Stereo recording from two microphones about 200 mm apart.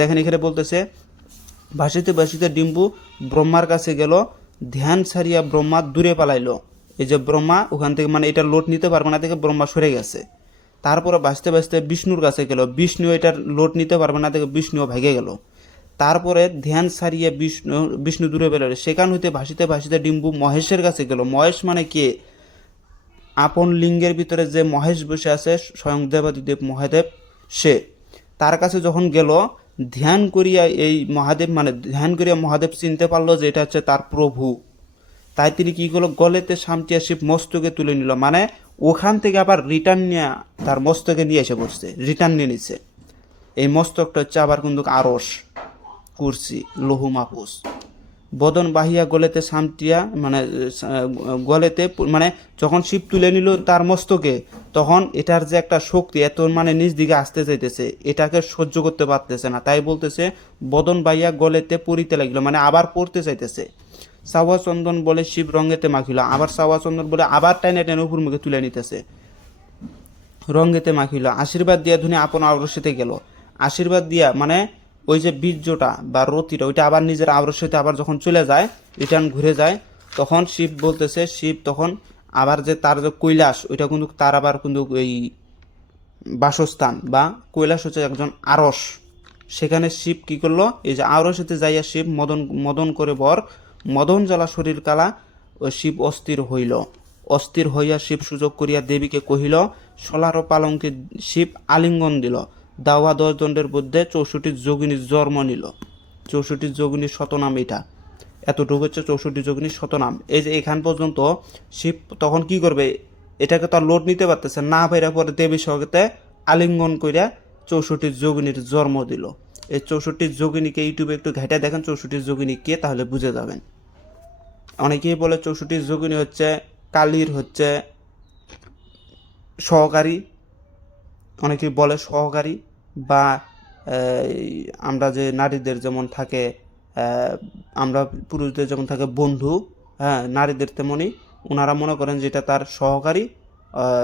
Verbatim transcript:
দেখেন এখানে বলতেছে ভাসিতে ভাসিতে ডিম্বু ব্রহ্মার কাছে গেল, ধ্যান ছাড়িয়া ব্রহ্মা দূরে পালাইল। এই যে ব্রহ্মা ওখান থেকে মানে এটা লোড নিতে পারবে না থেকে ব্রহ্মা সরে গেছে। তারপরে বাঁচতে বাঁচতে বিষ্ণুর কাছে গেল, বিষ্ণু এটার লোড নিতে পারবে না থেকে বিষ্ণুও ভেঙে গেল। তারপরে ধ্যান ছাড়িয়ে বিষ্ণু বিষ্ণু দূরে পেল, সেখান হইতে ভাসিতে ভাসিতে ডিম্বু মহেশের কাছে গেল। মহেশ মানে কে? আপন লিঙ্গের ভিতরে যে মহেশ বসে আছে স্বয়ং দেবাদিদেব মহাদেব, সে তার কাছে যখন গেল, ধ্যান করিয়া এই মহাদেব মানে ধ্যান করিয়া মহাদেব চিনতে পারলো যে এটা হচ্ছে তার প্রভু। তাই তিনি কী করলো, গলেতে সামটিয়া শিব মস্তকে তুলে নিল, মানে ওখান থেকে আবার রিটার্ন নিয়ে তার মস্তকে নিয়ে এসে পড়ছে, রিটার্ন নিয়ে নিচ্ছে। এই মস্তকটা হচ্ছে আবার কিন্তু আরস, কুরসি, লৌহ মাহফুজ। বদন বাহিয়া গলেতে সামটিয়া মানে গলেতে মানে যখন শিব তুলে নিল তার মস্তকে, তখন এটার যে একটা শক্তি এত মানে নিজ দিকে আসতে চাইতেছে, এটাকে সহ্য করতে পারতেছে না। তাই বলতেছে বদন বাহিয়া গলেতে পড়িতে লাগলো, মানে আবার পড়তে চাইতেছে। সাওয়া চন্দন বলে শিব রঙেতে মাখিল, আবার সাওয়া চন্দন বলে আবার টাইনে টেনে উপর মুখে তুলে নিতেছে, রঙেতে মাখিল। আশীর্বাদ দিয়া ধুনে আপন আওরসেতে গেল, আশীর্বাদ দিয়া মানে ওই যে বীর্যটা বা রতিটা ওইটা আবার নিজের আওরসেতে আবার যখন চলে যায়, রিটার্ন ঘুরে যায়, তখন শিব বলতেছে, শিব তখন আবার যে তার যে কৈলাস ওইটা কিন্তু তার আবার কিন্তু এই বাসস্থান বা কৈলাস হচ্ছে একজন আরস। সেখানে শিব কি করলো, এই যে আওরসেতে যাইয়া শিব মদন মদন করে বর, মদন জ্বালা শরীর কালা, ওই শিব অস্থির হইল। অস্থির হইয়া শিব সুযোগ করিয়া দেবীকে কহিল, সোলার পালঙ্কে শিব আলিঙ্গন দিল। দাওয়া দশ দণ্ডের মধ্যে চৌষট্টি যোগিনীর জন্ম নিল। চৌষট্টি যোগিনীর শতনাম এটা, এতটুকু হচ্ছে চৌষট্টি যোগিনীর শতনাম। এই যে এখান পর্যন্ত শিব তখন কি করবে, এটাকে তো আর লোড নিতে পারতেছে না, বাইরা পরে দেবীর সঙ্গে আলিঙ্গন করিয়া চৌষট্টি যোগিনীর জন্ম দিল। এই চৌষট্টি যোগিনীকে ইউটিউবে একটু ঘাইটা দেখেন চৌষট্টি যোগিনী কে, তাহলে বুঝে যাবেন। অনেকেই বলে চৌষট্টি যোগিনী হচ্ছে কালীর হচ্ছে সহকারী, অনেকেই বলে সহকারী, বা আমরা যে নারীদের যেমন থাকে, আমরা পুরুষদের যেমন থাকে বন্ধু, হ্যাঁ নারীদের তেমনই ওনারা মনে করেন যেটা তার সহকারী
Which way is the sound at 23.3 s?
20° left (ahead or behind).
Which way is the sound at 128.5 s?
20° left (ahead or behind).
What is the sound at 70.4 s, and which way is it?
A man's voice, 25° left (ahead or behind).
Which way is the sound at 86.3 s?
15° left (ahead or behind).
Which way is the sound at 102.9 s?
25° left (ahead or behind).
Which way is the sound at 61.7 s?
25° left (ahead or behind).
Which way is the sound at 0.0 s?
20° left (ahead or behind).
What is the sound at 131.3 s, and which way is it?
A man's voice, 15° left (ahead or behind).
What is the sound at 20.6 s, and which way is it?
Speech, 25° left (ahead or behind).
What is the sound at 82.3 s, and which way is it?
Speech, 20° left (ahead or behind).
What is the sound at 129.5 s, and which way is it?
A man's voice, 10° left (ahead or behind).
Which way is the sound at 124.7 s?
15° left (ahead or behind).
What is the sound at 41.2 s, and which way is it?
A man's voice, 20° left (ahead or behind).